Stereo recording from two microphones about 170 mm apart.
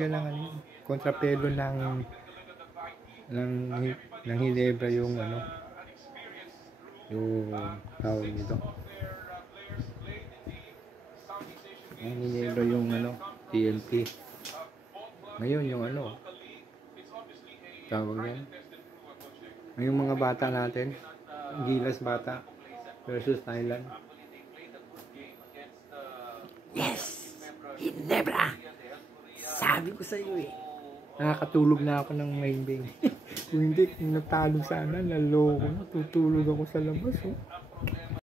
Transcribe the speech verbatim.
lang kontrapelo ng ng ng Ginebra yung ano yung tawag nito. Ang Ginebra yung ano T N T. Ngayon yung ano tawag yan. Ngayong mga bata natin, Gilas bata versus Thailand. Yes! Ginebra! Sabi ko sa iyo eh. Nakakatulog na ako ng mahimbing. Kung hindi, kung natalo sana, naloko na, tutulog ako sa labas. Oh.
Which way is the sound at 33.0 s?
15° left (ahead or behind).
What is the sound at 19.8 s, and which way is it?
Speech, 20° left (ahead or behind).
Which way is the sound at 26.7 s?
5° left (ahead or behind).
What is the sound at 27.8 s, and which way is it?
Speech, centre (ahead or behind).